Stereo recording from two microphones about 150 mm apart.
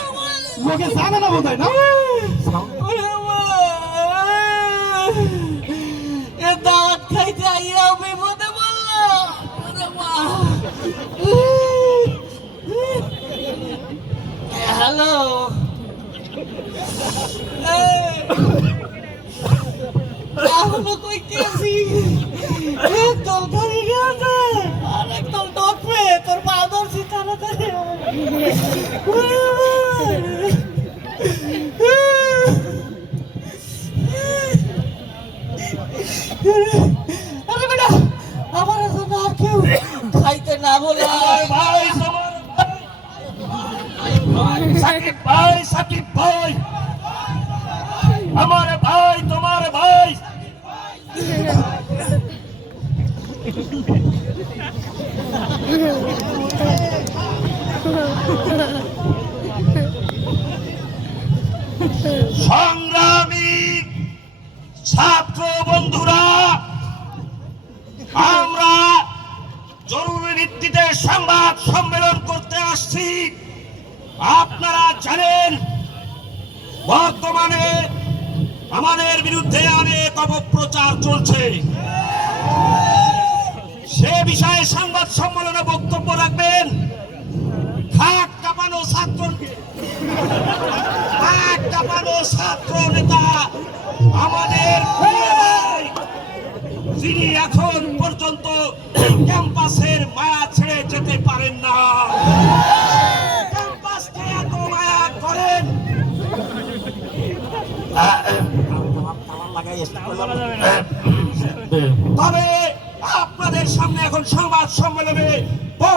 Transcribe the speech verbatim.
লোকে জানে না বোধ হয় না দাঁত খাইতে আইয়া বিপদে বললাম হ্যালো এখনো কইতে আছি একদম ধরে গেছে আর একদম টপে তোর পা ধরছি তাড়াতাড়ি আরে বেটা আমার জন্য আর কেউ খাইতে না বলে ভাই সাকিব ভাই সাকিব ভাই আমার ভাই তোমার ভাই সংগ্রামী ছাত্র বন্ধুরা আমরা জরুরি ভিত্তিতে সংবাদ সম্মেলন করতে আসছি। আপনারা জানেন বর্তমানে আমাদের বিরুদ্ধে অনেক অপপ্রচার চলছে। সে বিষয়ে সংবাদ সম্মেলনে বক্তব্য রাখবেন খাট কাঁপানো ছাত্র খাট কাঁপানো ছাত্র নেতা আমাদের যিনি এখন পর্যন্ত ক্যাম্পাসের মায়া ছেড়ে যেতে পারেন না। ক্যাম্পাসকে এত মায়া করেন তবে আপনাদের সামনে এখন সংবাদ সম্মেলনে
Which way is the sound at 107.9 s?
25° left (ahead or behind).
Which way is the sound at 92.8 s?
25° left (ahead or behind).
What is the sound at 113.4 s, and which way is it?
Speech, 25° left (ahead or behind).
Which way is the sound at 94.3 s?
25° left (ahead or behind).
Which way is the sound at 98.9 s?
30° left (ahead or behind).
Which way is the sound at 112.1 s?
25° left (ahead or behind).